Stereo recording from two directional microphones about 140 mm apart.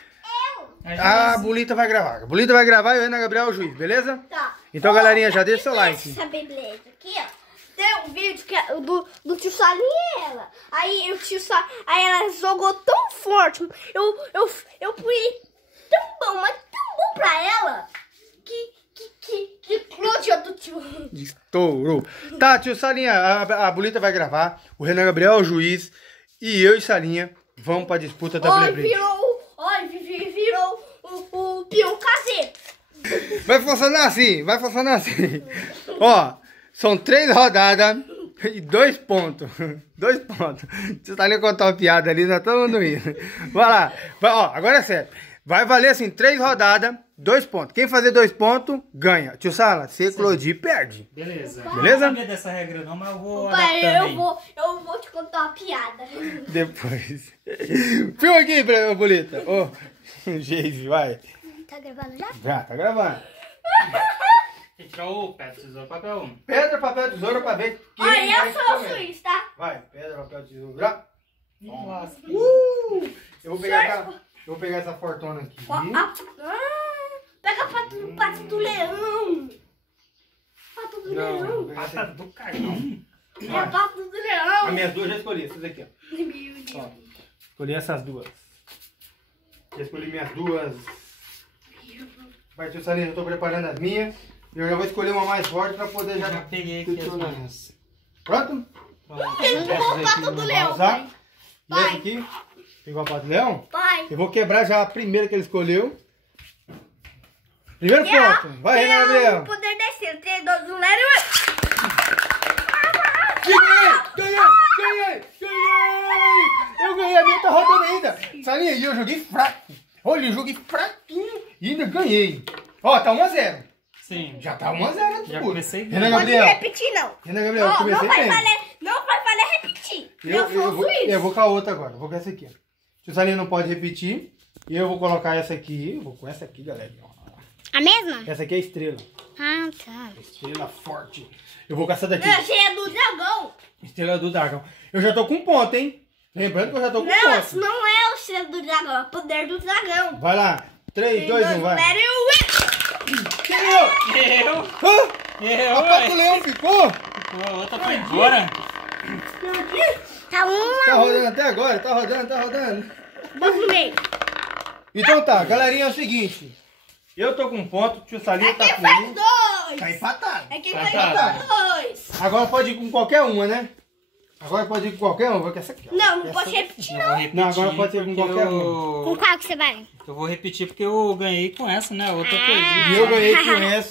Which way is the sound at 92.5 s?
15° right (ahead or behind).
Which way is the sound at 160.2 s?
10° right (ahead or behind).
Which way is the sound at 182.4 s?
5° left (ahead or behind).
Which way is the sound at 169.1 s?
25° right (ahead or behind).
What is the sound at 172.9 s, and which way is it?
Speech, 5° right (ahead or behind).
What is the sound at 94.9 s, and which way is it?
Speech, 15° right (ahead or behind).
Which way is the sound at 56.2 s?
15° right (ahead or behind).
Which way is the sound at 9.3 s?
35° left (ahead or behind).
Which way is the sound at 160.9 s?
65° right (ahead or behind).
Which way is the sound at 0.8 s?
10° right (ahead or behind).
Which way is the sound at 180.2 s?
30° left (ahead or behind).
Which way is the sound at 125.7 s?
20° left (ahead or behind).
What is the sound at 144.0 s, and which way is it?
Speech, 40° right (ahead or behind).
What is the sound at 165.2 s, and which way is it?
Speech, 45° right (ahead or behind).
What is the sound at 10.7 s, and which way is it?
A child's voice, 25° left (ahead or behind).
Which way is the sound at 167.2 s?
Centre (ahead or behind).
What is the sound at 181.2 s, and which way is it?
Speech, 50° left (ahead or behind).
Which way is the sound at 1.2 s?
Centre (ahead or behind).